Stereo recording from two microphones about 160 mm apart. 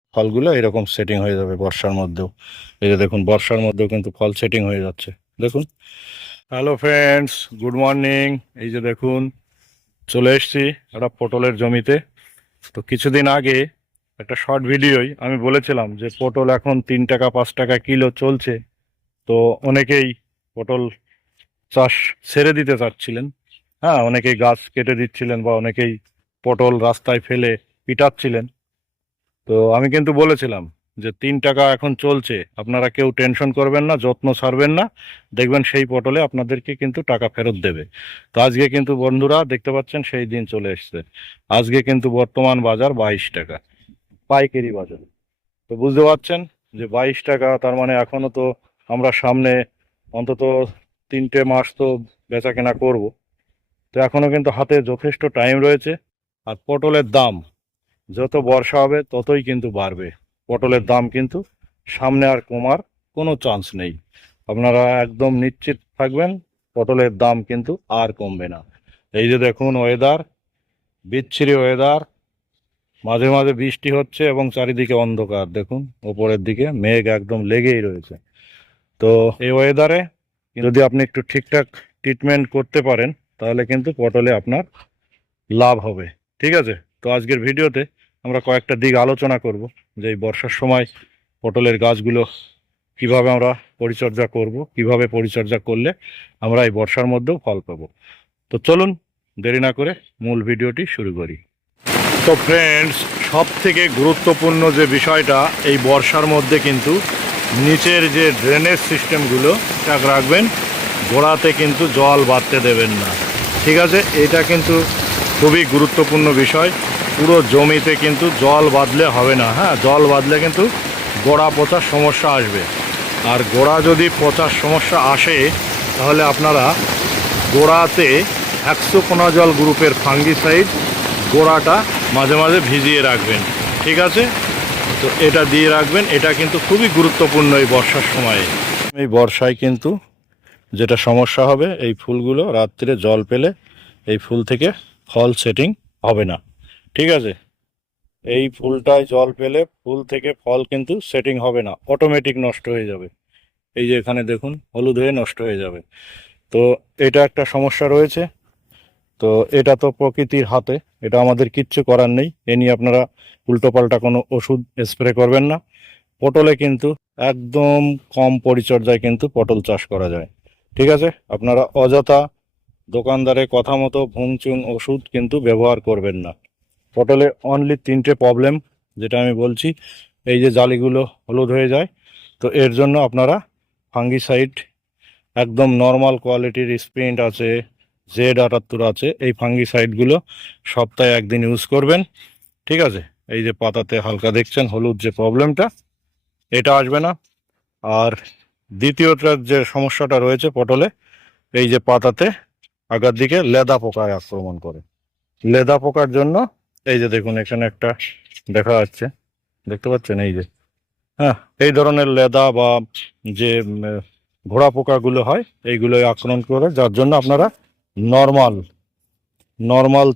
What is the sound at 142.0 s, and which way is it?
Speech, 10° left (ahead or behind).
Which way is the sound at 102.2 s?
Centre (ahead or behind).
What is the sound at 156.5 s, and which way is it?
Speech, 15° right (ahead or behind).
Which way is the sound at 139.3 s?
5° right (ahead or behind).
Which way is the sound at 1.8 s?
5° left (ahead or behind).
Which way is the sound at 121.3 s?
20° left (ahead or behind).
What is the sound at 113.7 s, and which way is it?
Speech, centre (ahead or behind).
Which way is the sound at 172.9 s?
5° right (ahead or behind).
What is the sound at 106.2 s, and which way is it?
Speech, 10° left (ahead or behind).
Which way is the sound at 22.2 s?
5° right (ahead or behind).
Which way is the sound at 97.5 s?
15° left (ahead or behind).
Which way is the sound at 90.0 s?
10° right (ahead or behind).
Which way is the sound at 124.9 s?
5° left (ahead or behind).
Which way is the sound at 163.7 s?
10° right (ahead or behind).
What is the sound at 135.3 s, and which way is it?
Speech, 5° left (ahead or behind).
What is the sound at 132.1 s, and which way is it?
Speech, 5° left (ahead or behind).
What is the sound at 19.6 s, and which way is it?
Speech, 10° right (ahead or behind).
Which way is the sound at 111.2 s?
10° left (ahead or behind).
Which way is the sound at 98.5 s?
10° right (ahead or behind).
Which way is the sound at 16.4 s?
10° right (ahead or behind).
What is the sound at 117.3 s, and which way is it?
Speech, 5° left (ahead or behind).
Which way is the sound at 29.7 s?
10° right (ahead or behind).